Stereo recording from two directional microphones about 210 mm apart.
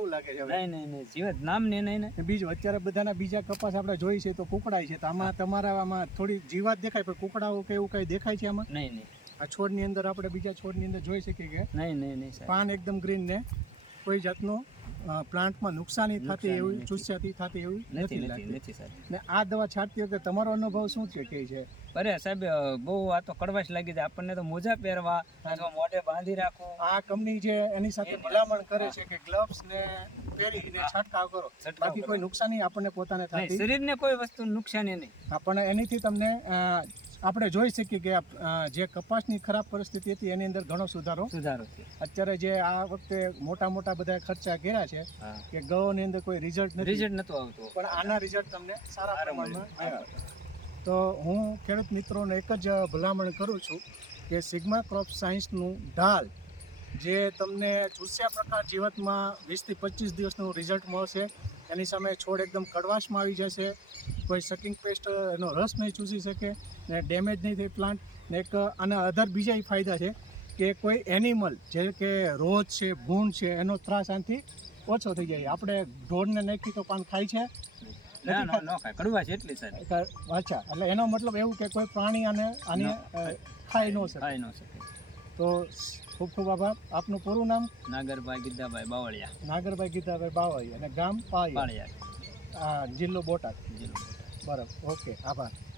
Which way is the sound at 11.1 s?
45° right (ahead or behind).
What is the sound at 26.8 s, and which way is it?
Speech, 20° right (ahead or behind).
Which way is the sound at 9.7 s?
20° right (ahead or behind).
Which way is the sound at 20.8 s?
40° right (ahead or behind).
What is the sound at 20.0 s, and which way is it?
Speech, 25° right (ahead or behind).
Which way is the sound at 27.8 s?
20° right (ahead or behind).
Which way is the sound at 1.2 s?
Centre (ahead or behind).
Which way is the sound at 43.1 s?
25° right (ahead or behind).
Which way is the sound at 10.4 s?
20° right (ahead or behind).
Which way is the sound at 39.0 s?
20° right (ahead or behind).